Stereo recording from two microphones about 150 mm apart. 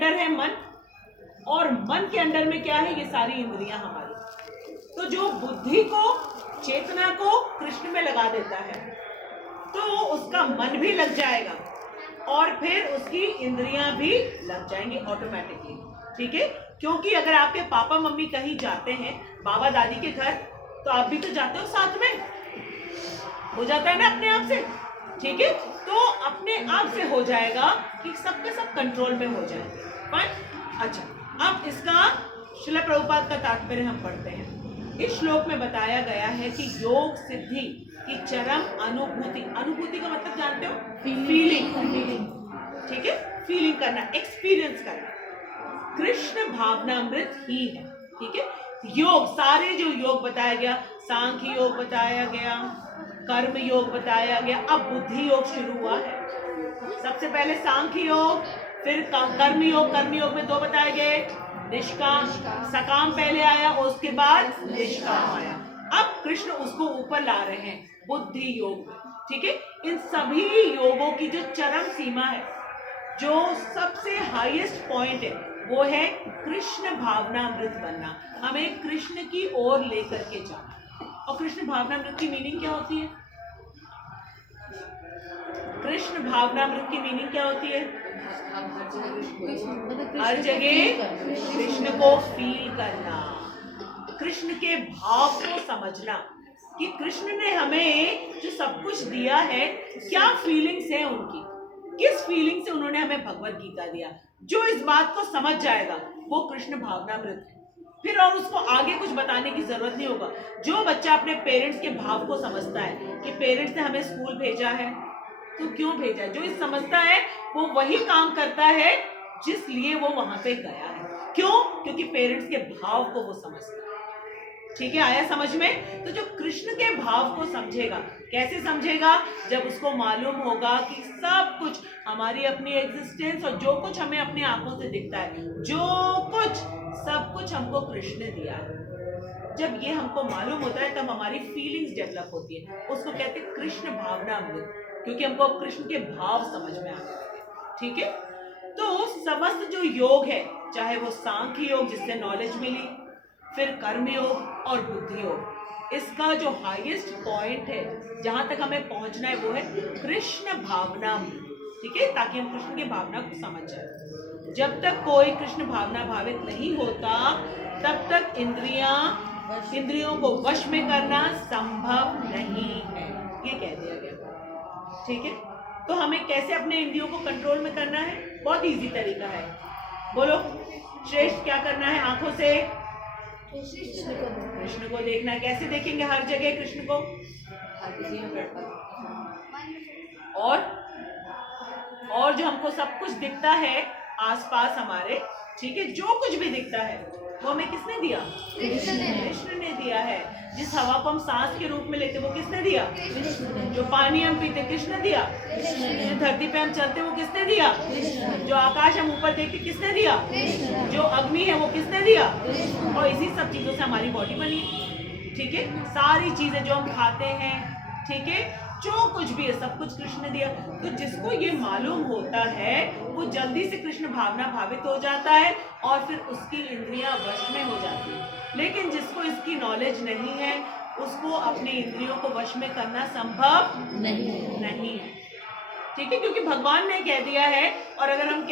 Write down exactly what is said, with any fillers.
है मन, और मन के अंडर में क्या है, ये सारी इंद्रियां हमारी। तो जो बुद्धि को, चेतना को कृष्ण में लगा देता है तो उसका मन भी लग जाएगा और फिर उसकी इंद्रियां भी लग जाएंगी ऑटोमेटिकली, ठीक है। क्योंकि अगर आपके पापा मम्मी कहीं जाते हैं बाबा दादी के घर, तो आप भी तो जाते हो साथ में, हो जाता है ना अपने आप से, ठीक है। तो अपने आप से हो जाएगा कि सब के सब कंट्रोल में हो जाएंगे, फाइन। अच्छा, अब इसका श्रील प्रभुपाद का तात्पर्य हम पढ़ते हैं। इस श्लोक में बताया गया है कि योग सिद्धि की चरम अनुभूति, अनुभूति का मतलब जानते हो, फीलिंग, फीलिंग, ठीक है, फीलिंग करना, एक्सपीरियंस करना, कृष्ण भावनामृत ही है, ठीक है। योग, सारे जो योग बताया गया, सांख्य योग बताया गया, कर्म योग बताया गया, अब बुद्धि योग शुरू हुआ है। सबसे पहले सांख्य योग, फिर कर्म योग। कर्म योग में दो बताए गए, निष्काम, सकाम पहले आया, उसके बाद निष्काम आया। अब कृष्ण उसको ऊपर ला रहे हैं बुद्धि योग, ठीक है। इन सभी योगों की जो चरम सीमा है, जो सबसे हाईएस्ट पॉइंट है, वो है कृष्ण भावनामृत बनना, हमें कृष्ण की ओर लेकर के जाना। और कृष्ण भावनामृत की मीनिंग क्या होती है? कृष्ण भावनामृत की मीनिंग क्या होती है? हर जगह कृष्ण को फील करना, कृष्ण के भाव को समझना कि कृष्ण ने हमें जो सब कुछ दिया है, क्या फीलिंग्स है उनकी, किस फीलिंग से उन्होंने हमें भगवत गीता दिया। जो इस बात को समझ जाएगा वो कृष्ण भावनामृत है। फिर और उसको आगे कुछ बताने की जरूरत नहीं होगा। जो बच्चा अपने पेरेंट्स के भाव को समझता है कि पेरेंट्स ने हमें स्कूल भेजा है तो क्यों भेजा है, जो इस समझता है वो वही काम करता है जिस लिए वो वहां पे गया है। क्यों? क्योंकि पेरेंट्स के भाव को वो समझता है, ठीक है। आया समझ में? तो जो कृष्ण के भाव को समझेगा, कैसे समझेगा? जब उसको मालूम होगा कि सब कुछ हमारी अपनी एग्जिस्टेंस और जो कुछ हमें अपनी आंखों से दिखता है, जो कुछ, सब कुछ हमको कृष्ण ने दिया है। जब ये हमको मालूम होता है तब हमारी फीलिंग्स डेवलप होती है, उसको कहते हैं कृष्ण भावनामृत, क्योंकि हमको कृष्ण के भाव समझ में आने लगे, ठीक है। तो समस्त जो योग है, चाहे वो सांख्य योग जिससे नॉलेज मिली, फिर कर्म योग और बुद्धि योग, इसका जो हाईएस्ट पॉइंट है जहां तक हमें पहुंचना है वो है कृष्ण भावनामृत, ठीक है, ताकि हम कृष्ण की भावना को समझ जाए। जब तक कोई कृष्ण भावना भावित नहीं होता तब तक इंद्रियां इंद्रियों को वश में करना संभव नहीं है, ये कह दिया गया, ठीक है। तो हमें कैसे अपने इंद्रियों को कंट्रोल में करना है? बहुत इजी तरीका है, बोलो श्रेष्ठ, क्या करना है? आंखों से कृष्ण को देखना है। कैसे देखेंगे? हर जगह कृष्ण को, और और जो हमको सब कुछ दिखता है आसपास हमारे, ठीक है, जो कुछ भी दिखता है वो हमें किसने दिया? कृष्ण ने कृष्ण ने दिया है। जिस हवा को हम सांस के रूप में लेते वो किसने दिया? जो पानी हम पीते किसने दिया? जो धरती पे हम चलते वो किसने दिया? जो आकाश हम ऊपर देखते किसने दिया? जो अग्नि है वो किसने दिया? और इसी सब चीजों से हमारी बॉडी बनी है, ठीक है। सारी चीजें जो हम खाते हैं, ठीक है, जो कुछ भी है सब कुछ कृष्ण ने दिया। तो जिसको ये मालूम होता है वो जल्दी से कृष्ण भावना भावित हो जाता है और फिर उसकी इंद्रियां वश में हो जाती है। लेकिन जिसको इसकी नॉलेज नहीं है उसको अपनी इंद्रियों को वश में करना संभव नहीं नहीं है, ठीक है, क्योंकि भगवान ने कह दिया है। और अगर हम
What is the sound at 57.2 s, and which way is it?
A woman's voice, 10° right (ahead or behind).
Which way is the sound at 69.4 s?
10° right (ahead or behind).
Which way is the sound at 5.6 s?
20° right (ahead or behind).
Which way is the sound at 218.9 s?
10° right (ahead or behind).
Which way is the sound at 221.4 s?
10° right (ahead or behind).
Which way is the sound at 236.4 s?
10° right (ahead or behind).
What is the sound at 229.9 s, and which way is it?
A woman's voice, 5° right (ahead or behind).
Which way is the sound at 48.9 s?
10° right (ahead or behind).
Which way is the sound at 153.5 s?
10° right (ahead or behind).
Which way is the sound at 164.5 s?
5° right (ahead or behind).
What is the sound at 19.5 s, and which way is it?
A woman's voice, 10° right (ahead or behind).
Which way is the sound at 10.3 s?
10° right (ahead or behind).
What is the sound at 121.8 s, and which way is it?
A woman's voice, 10° right (ahead or behind).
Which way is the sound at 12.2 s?
5° right (ahead or behind).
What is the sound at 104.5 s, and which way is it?
A woman's voice, 10° right (ahead or behind).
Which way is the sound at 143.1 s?
10° right (ahead or behind).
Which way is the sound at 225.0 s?
10° right (ahead or behind).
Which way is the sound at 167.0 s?
5° right (ahead or behind).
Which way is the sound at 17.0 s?
10° right (ahead or behind).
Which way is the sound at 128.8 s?
10° right (ahead or behind).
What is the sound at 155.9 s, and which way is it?
Speech, 10° right (ahead or behind).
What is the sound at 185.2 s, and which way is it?
A woman's voice, 10° right (ahead or behind).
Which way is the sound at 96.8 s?
10° right (ahead or behind).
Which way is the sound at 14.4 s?
10° right (ahead or behind).